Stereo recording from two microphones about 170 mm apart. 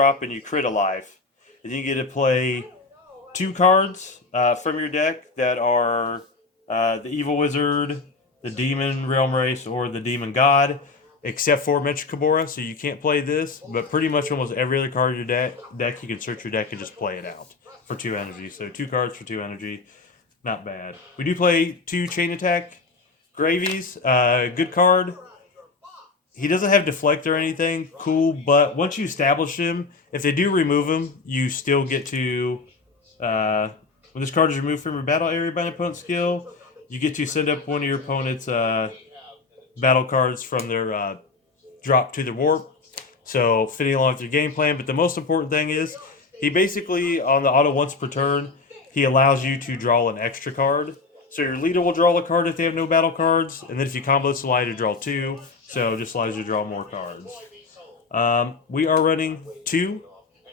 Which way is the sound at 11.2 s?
55° left (ahead or behind).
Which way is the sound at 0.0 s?
45° left (ahead or behind).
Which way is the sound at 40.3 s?
55° left (ahead or behind).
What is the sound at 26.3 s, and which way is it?
Speech, 50° left (ahead or behind).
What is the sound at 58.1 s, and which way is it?
Speech, 50° left (ahead or behind).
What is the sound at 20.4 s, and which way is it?
Speech, 50° left (ahead or behind).